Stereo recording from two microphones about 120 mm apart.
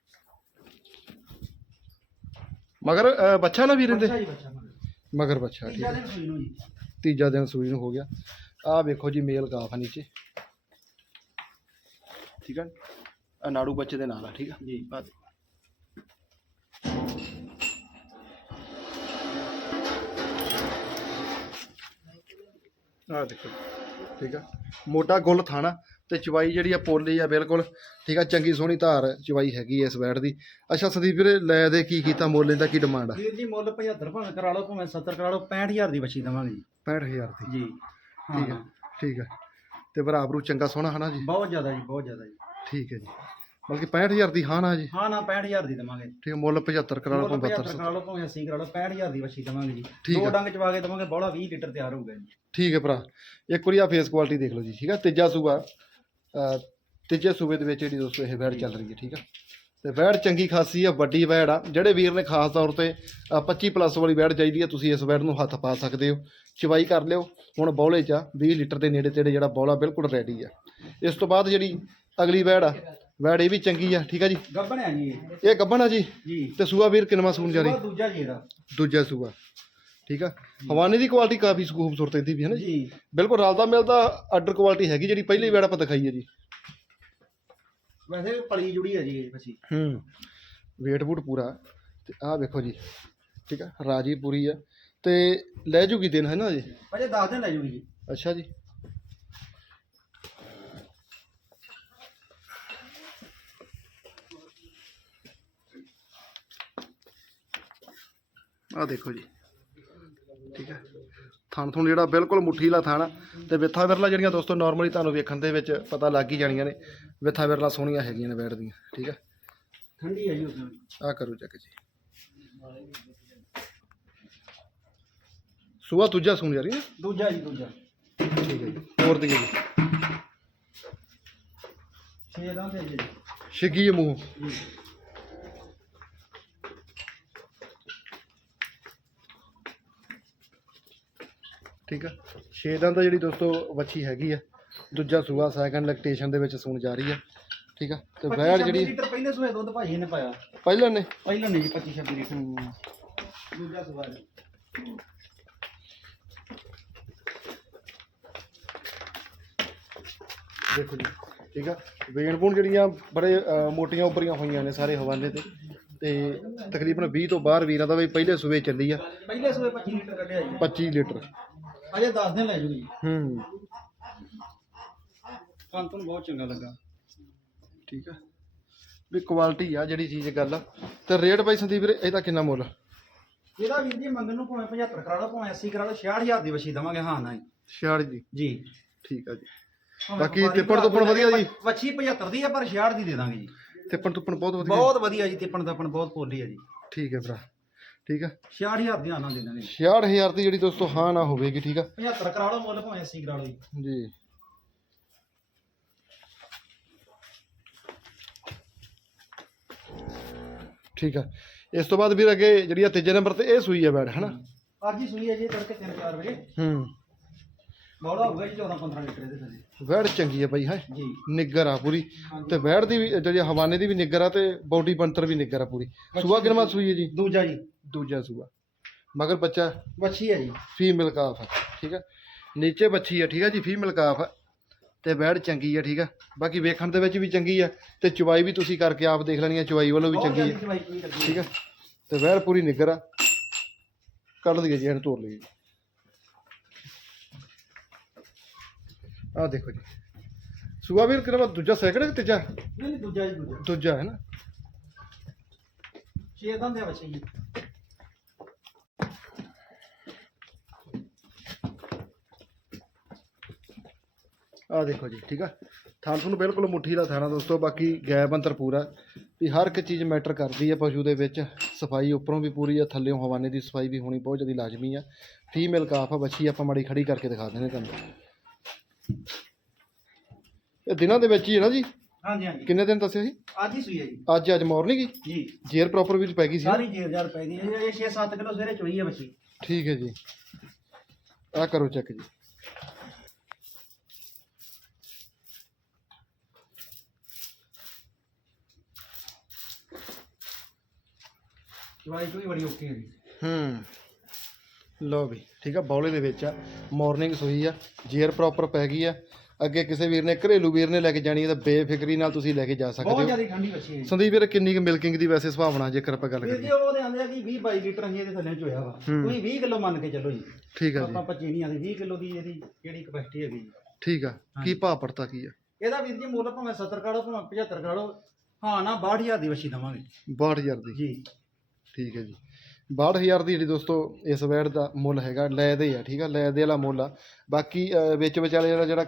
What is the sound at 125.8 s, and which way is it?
A man's voice, centre (ahead or behind).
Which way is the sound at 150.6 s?
5° right (ahead or behind).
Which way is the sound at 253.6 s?
10° right (ahead or behind).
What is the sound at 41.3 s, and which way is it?
Speech, 15° left (ahead or behind).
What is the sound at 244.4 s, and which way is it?
Speech, 20° right (ahead or behind).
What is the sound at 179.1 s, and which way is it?
Speech, 15° right (ahead or behind).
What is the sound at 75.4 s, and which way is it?
Speech, centre (ahead or behind).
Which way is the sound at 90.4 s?
Centre (ahead or behind).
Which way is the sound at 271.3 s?
Centre (ahead or behind).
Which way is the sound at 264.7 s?
15° right (ahead or behind).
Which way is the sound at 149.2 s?
25° right (ahead or behind).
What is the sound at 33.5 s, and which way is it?
Speech, 15° left (ahead or behind).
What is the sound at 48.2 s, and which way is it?
A man's voice, 15° left (ahead or behind).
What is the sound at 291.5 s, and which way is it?
Speech, centre (ahead or behind).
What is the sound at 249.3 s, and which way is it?
Speech, 20° right (ahead or behind).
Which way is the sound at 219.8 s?
5° right (ahead or behind).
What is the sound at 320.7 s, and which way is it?
Speech, 5° right (ahead or behind).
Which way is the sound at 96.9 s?
25° right (ahead or behind).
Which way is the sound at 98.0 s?
10° right (ahead or behind).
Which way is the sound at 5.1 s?
5° right (ahead or behind).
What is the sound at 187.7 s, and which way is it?
A man's voice, 10° right (ahead or behind).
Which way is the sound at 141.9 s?
15° right (ahead or behind).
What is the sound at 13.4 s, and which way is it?
Speech, 5° right (ahead or behind).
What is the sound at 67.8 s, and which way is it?
Speech, centre (ahead or behind).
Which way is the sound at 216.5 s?
10° right (ahead or behind).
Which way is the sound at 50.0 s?
Centre (ahead or behind).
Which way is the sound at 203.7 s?
Centre (ahead or behind).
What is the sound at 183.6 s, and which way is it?
A man's voice, centre (ahead or behind).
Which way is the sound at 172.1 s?
45° right (ahead or behind).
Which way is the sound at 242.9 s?
15° right (ahead or behind).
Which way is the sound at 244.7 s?
10° right (ahead or behind).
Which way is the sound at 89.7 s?
10° right (ahead or behind).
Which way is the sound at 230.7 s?
10° right (ahead or behind).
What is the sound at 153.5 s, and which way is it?
Dishes, centre (ahead or behind).